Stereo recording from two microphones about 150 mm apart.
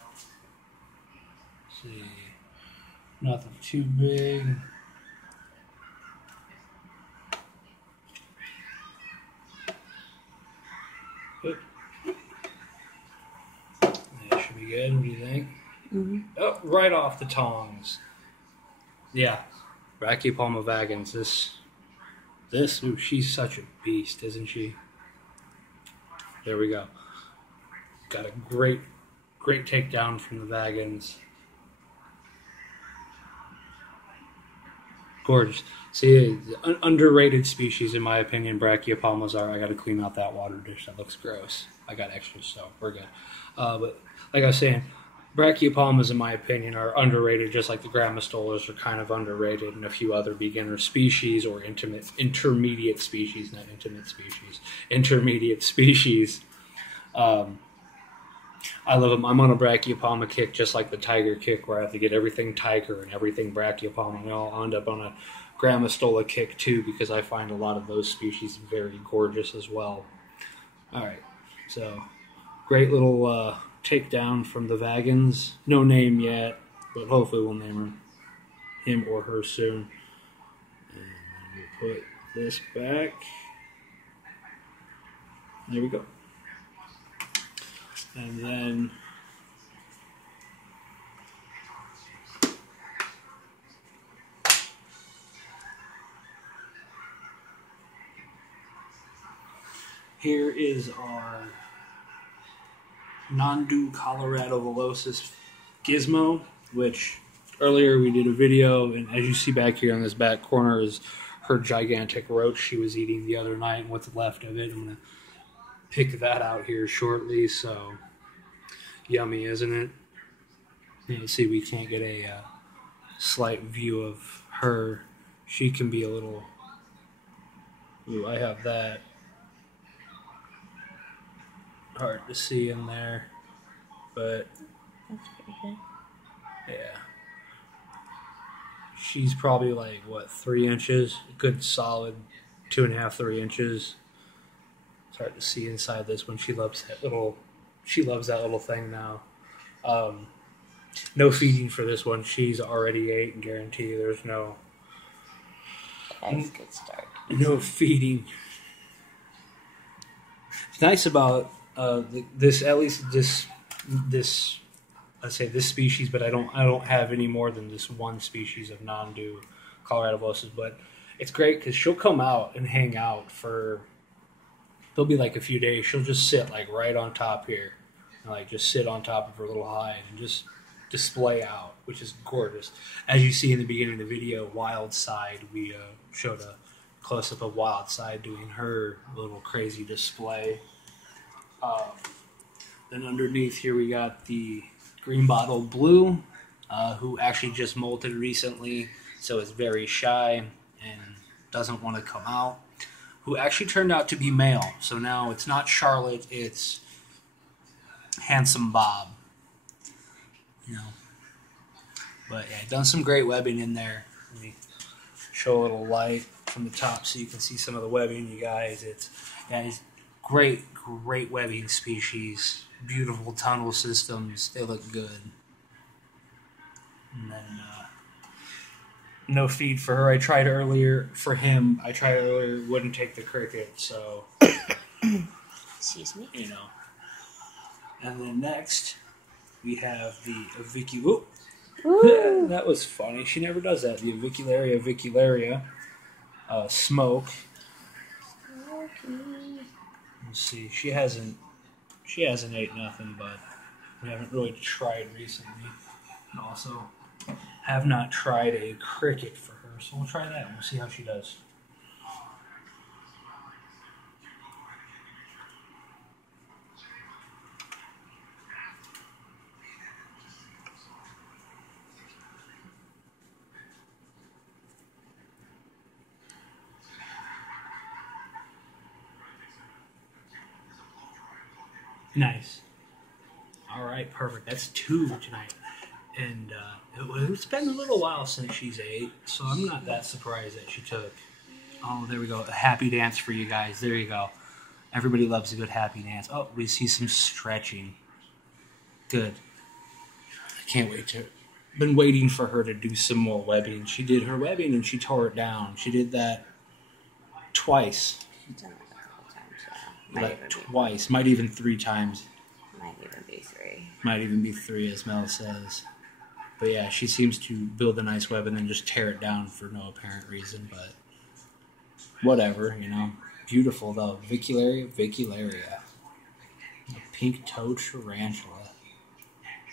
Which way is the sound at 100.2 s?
50° left (ahead or behind).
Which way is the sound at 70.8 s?
50° left (ahead or behind).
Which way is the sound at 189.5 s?
45° left (ahead or behind).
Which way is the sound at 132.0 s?
30° left (ahead or behind).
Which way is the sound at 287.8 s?
10° left (ahead or behind).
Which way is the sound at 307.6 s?
45° left (ahead or behind).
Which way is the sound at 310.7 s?
50° left (ahead or behind).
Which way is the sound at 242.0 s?
30° left (ahead or behind).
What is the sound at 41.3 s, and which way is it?
Speech, 30° left (ahead or behind).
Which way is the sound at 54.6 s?
40° left (ahead or behind).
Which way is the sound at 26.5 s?
30° left (ahead or behind).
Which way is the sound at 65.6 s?
50° left (ahead or behind).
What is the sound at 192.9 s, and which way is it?
Speech, 45° left (ahead or behind).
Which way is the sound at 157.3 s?
35° left (ahead or behind).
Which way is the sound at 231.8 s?
45° left (ahead or behind).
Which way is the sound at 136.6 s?
25° left (ahead or behind).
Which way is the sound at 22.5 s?
45° left (ahead or behind).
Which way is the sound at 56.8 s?
50° left (ahead or behind).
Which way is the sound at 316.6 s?
60° left (ahead or behind).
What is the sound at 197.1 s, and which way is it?
Speech, 20° left (ahead or behind).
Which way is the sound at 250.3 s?
15° left (ahead or behind).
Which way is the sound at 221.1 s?
20° left (ahead or behind).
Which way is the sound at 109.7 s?
30° left (ahead or behind).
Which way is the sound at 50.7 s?
40° left (ahead or behind).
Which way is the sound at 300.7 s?
55° left (ahead or behind).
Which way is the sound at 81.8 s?
50° left (ahead or behind).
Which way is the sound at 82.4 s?
60° left (ahead or behind).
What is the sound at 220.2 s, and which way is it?
Speech, 45° left (ahead or behind).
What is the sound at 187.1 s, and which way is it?
Speech, 25° left (ahead or behind).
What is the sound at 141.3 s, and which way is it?
Speech, 35° left (ahead or behind).